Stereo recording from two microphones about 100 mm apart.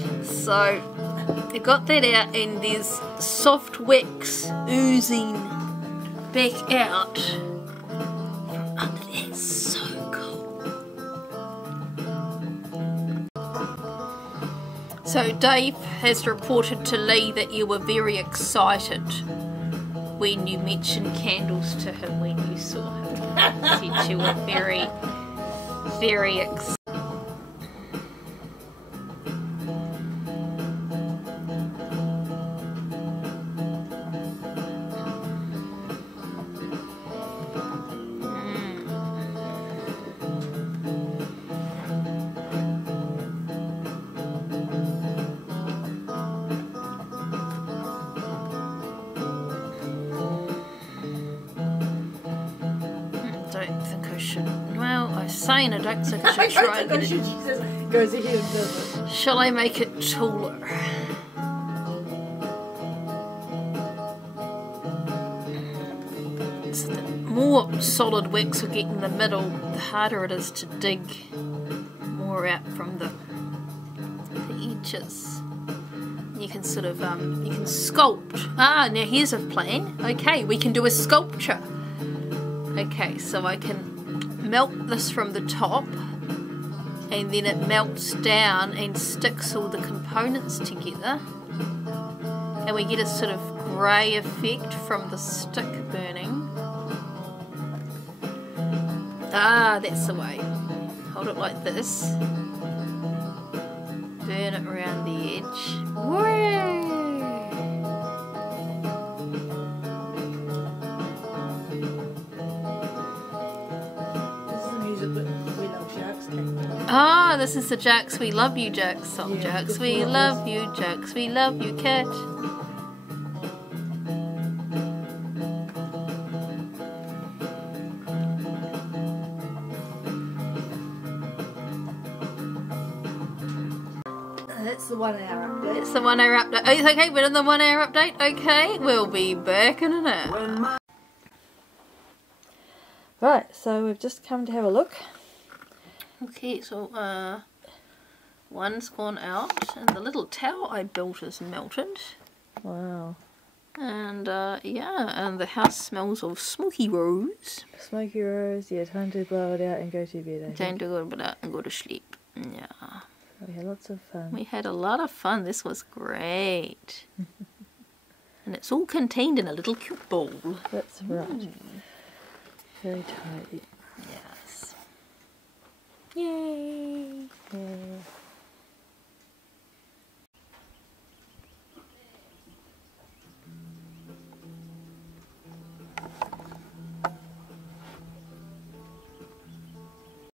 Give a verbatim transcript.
So I got that out, and there's soft wax oozing back out from under there. It's so cool. So Dave has reported to Lee that you were very excited when you mentioned candles to him when you saw him. He said you were very, very excited. I don't think I should. Well, I was saying I don't think I should try and get it. Goes ahead and does it. Shall I make it taller? So the more solid wax we get in the middle, the harder it is to dig more out from the the edges. You can sort of um, you can sculpt. Ah, now here's a plan. Okay, we can do a sculpture. Okay, so I can melt this from the top, and then it melts down and sticks all the components together, and we get a sort of grey effect from the stick burning. Ah, that's the way. Hold it like this. Burn it around the edge. Whee! Ah, this is the Jax We Love You Jax song. Yeah, Jax We Love You, Jax We Love You, cat. That's the one hour update. That's the one hour update. Oh, okay, we're in the one hour update. Okay, we'll be back in an hour. Right, so we've just come to have a look. Okay, so uh, one's gone out, and the little tower I built is melted. Wow. And uh, yeah, and the house smells of smoky rose. Smoky rose, yeah, time to blow it out and go to bed, I think. Time to go out and go to sleep, yeah. We had lots of fun. We had a lot of fun, this was great. And it's all contained in a little cute bowl. That's right. Mm. Very tidy. Yes. Yay! Yay.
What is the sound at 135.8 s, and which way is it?
A woman's voice, 5° left (ahead or behind).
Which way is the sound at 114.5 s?
25° right (ahead or behind).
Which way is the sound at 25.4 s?
25° right (ahead or behind).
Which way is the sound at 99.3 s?
Centre (ahead or behind).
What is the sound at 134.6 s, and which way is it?
Music, 30° right (ahead or behind).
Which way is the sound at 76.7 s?
Centre (ahead or behind).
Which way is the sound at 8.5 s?
5° left (ahead or behind).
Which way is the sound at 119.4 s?
Centre (ahead or behind).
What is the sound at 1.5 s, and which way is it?
A woman's voice, 5° left (ahead or behind).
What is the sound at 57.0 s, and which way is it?
Speech, 25° right (ahead or behind).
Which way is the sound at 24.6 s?
Centre (ahead or behind).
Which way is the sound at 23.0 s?
25° right (ahead or behind).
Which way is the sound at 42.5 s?
5° right (ahead or behind).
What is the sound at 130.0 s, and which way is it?
Music, 5° right (ahead or behind).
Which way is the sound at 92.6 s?
Centre (ahead or behind).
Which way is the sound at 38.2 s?
5° right (ahead or behind).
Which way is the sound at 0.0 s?
5° left (ahead or behind).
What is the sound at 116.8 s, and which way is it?
A woman's voice, centre (ahead or behind).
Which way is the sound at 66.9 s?
5° left (ahead or behind).